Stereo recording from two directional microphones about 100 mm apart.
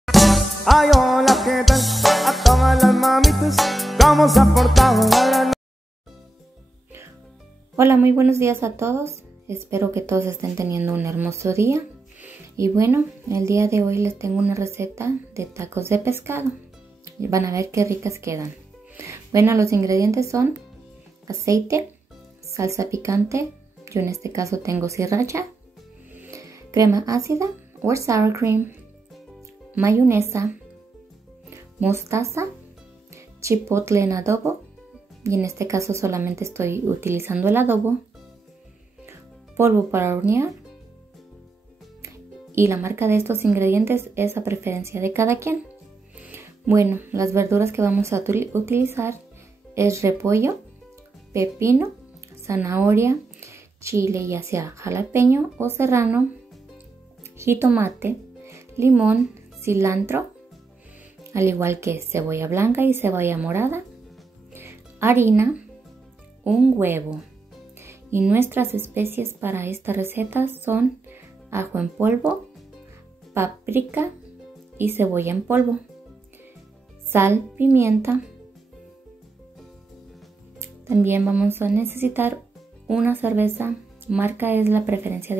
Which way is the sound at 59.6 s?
25° right (ahead or behind).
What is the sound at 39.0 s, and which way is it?
Speech, 25° right (ahead or behind).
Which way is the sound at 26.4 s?
30° right (ahead or behind).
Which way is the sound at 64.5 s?
25° right (ahead or behind).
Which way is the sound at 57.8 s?
25° right (ahead or behind).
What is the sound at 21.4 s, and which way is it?
Speech, 30° right (ahead or behind).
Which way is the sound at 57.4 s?
25° right (ahead or behind).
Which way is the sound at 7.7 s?
25° right (ahead or behind).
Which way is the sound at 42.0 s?
30° right (ahead or behind).